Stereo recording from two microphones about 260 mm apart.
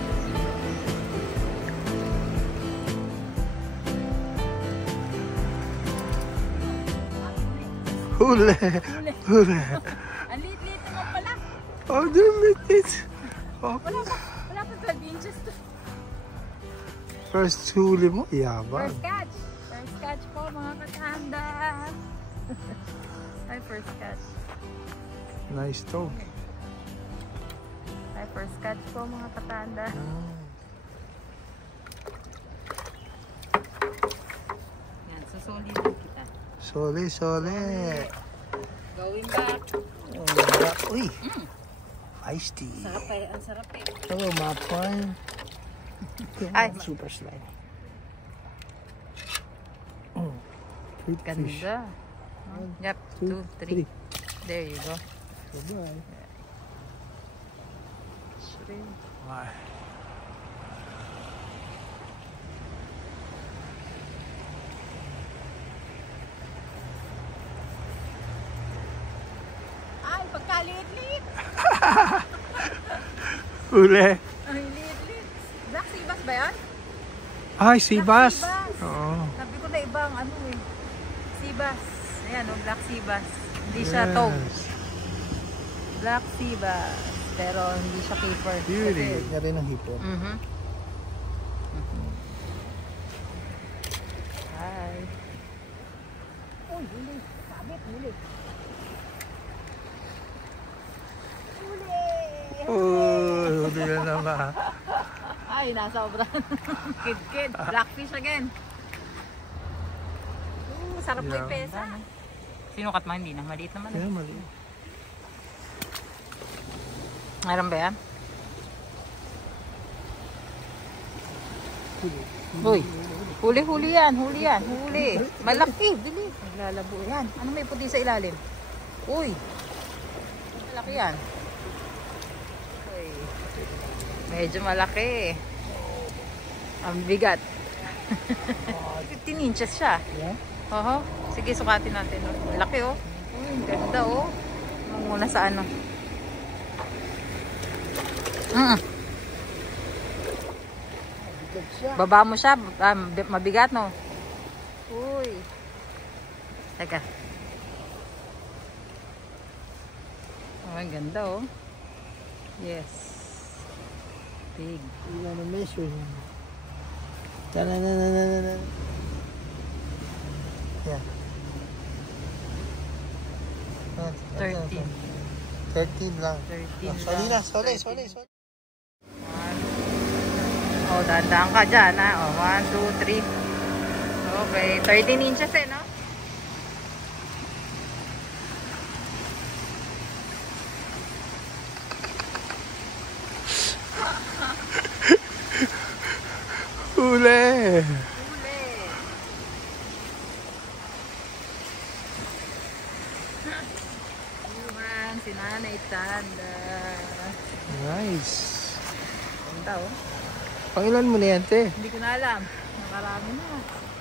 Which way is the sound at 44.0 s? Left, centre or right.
Centre.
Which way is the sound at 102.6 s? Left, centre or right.
Centre.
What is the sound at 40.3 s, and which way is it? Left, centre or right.
Splash, centre.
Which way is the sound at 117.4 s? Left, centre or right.
Centre.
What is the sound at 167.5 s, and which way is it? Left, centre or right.
Mantra, right.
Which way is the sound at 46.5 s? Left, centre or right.
Centre.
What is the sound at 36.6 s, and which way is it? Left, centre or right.
Speech, centre.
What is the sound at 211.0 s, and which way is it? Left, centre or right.
Speech, centre.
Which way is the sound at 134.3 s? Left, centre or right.
Centre.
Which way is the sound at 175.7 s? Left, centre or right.
Centre.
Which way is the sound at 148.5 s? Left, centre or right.
Centre.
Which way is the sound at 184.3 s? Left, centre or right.
Centre.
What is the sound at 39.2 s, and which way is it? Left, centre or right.
Speech, centre.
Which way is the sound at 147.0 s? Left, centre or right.
Right.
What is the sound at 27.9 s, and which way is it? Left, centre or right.
Music, centre.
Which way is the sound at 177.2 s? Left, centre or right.
Right.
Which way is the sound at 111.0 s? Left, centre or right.
Centre.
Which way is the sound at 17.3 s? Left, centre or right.
Centre.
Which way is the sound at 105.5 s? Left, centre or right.
Centre.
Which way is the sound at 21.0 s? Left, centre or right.
Centre.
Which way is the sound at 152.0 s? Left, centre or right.
Centre.